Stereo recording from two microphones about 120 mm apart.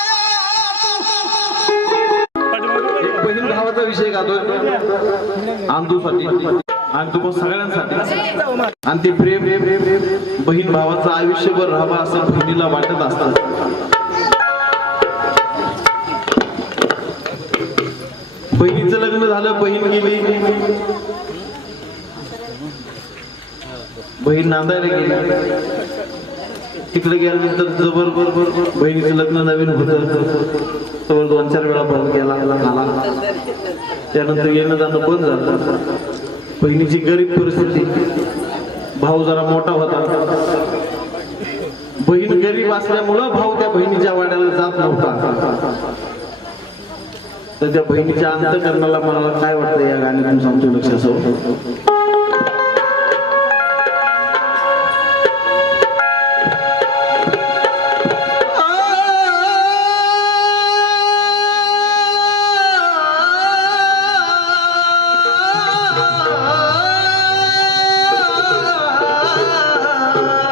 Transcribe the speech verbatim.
बहीण भावाचा विषय गातोय आंदूसाठी आणि तुम्हा सगळ्यांसाठी आणि ते प्रेम बहीण भावाचं आयुष्यभर राहावं असं बहिणीला वाटत असतं. बहिणीचं लग्न झालं, बहीण गेली, बहीण नांदायला गेली. तिकडे गेल्यानंतर जबर बरोबर बहिणीचं लग्न नवीन होतं, तर दोन चार वेळा बंद गेला आला. त्यानंतर येणं जाणं बंद झालं. बहिणीची गरीब परिस्थिती, भाऊ जरा मोठा होता. बहीण गरीब असल्यामुळं भाऊ त्या बहिणीच्या वाड्याला जात नव्हता. तर त्या बहिणीच्या अंतःकरणाला मला काय वाटतं या गाण्यातून सांगतो लक्ष असं.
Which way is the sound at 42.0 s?
35° left (ahead or behind).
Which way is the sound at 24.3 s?
35° left (ahead or behind).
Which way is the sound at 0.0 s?
20° left (ahead or behind).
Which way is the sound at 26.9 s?
40° left (ahead or behind).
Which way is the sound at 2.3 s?
35° left (ahead or behind).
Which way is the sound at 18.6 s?
35° left (ahead or behind).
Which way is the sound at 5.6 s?
35° left (ahead or behind).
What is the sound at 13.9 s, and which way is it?
Music, 40° left (ahead or behind).